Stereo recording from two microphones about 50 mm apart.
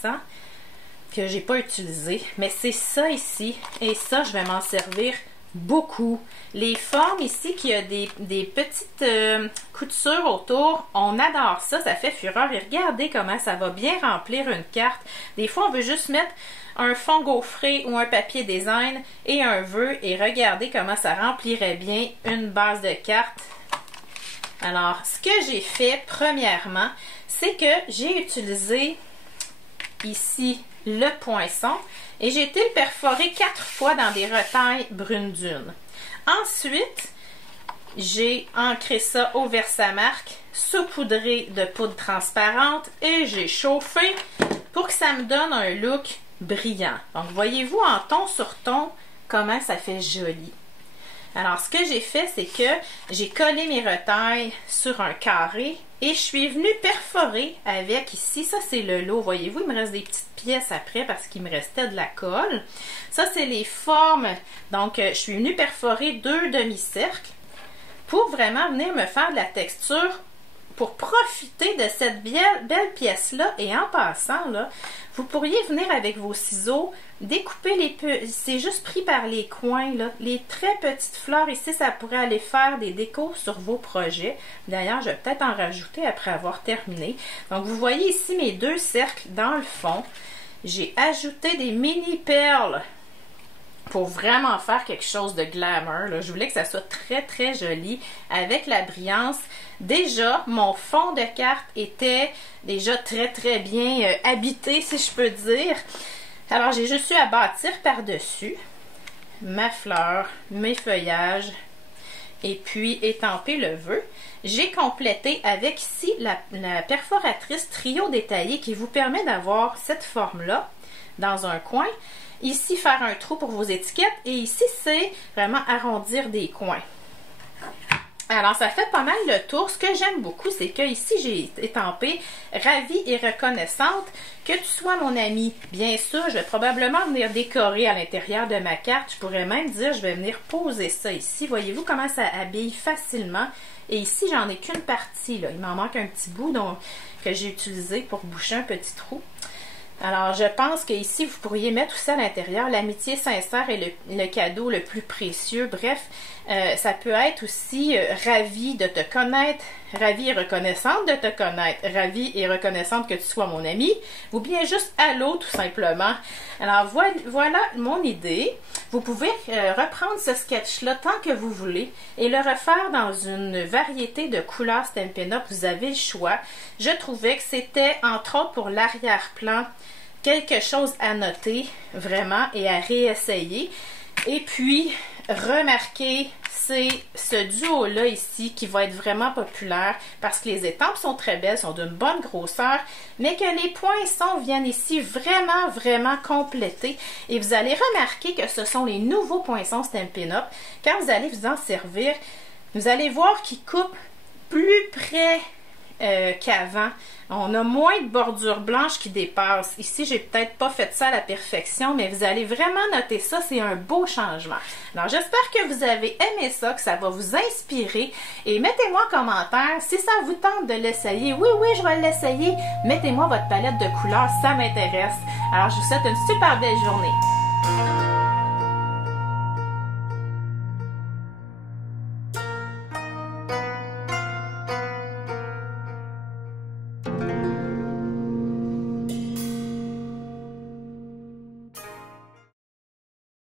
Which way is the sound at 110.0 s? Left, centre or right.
Left.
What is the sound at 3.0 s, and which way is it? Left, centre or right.
A woman's voice, left.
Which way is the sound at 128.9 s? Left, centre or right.
Left.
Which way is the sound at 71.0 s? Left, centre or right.
Left.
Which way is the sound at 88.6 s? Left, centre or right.
Left.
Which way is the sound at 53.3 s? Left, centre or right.
Left.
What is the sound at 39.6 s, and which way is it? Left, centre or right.
Speech, left.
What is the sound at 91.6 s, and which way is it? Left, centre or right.
Speech, left.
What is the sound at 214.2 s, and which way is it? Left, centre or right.
A woman's voice, centre.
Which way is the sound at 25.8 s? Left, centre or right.
Left.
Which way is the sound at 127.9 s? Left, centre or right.
Left.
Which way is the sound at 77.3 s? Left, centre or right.
Left.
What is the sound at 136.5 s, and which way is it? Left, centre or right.
Speech, left.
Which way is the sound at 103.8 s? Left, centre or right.
Left.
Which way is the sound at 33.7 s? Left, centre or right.
Centre.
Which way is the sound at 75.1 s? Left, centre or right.
Left.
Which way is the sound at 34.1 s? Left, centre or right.
Left.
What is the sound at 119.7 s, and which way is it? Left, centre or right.
Speech, left.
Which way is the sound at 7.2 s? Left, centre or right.
Left.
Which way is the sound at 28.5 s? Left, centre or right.
Left.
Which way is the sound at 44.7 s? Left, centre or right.
Left.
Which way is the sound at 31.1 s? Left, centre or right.
Left.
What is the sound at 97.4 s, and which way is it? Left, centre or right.
Speech, left.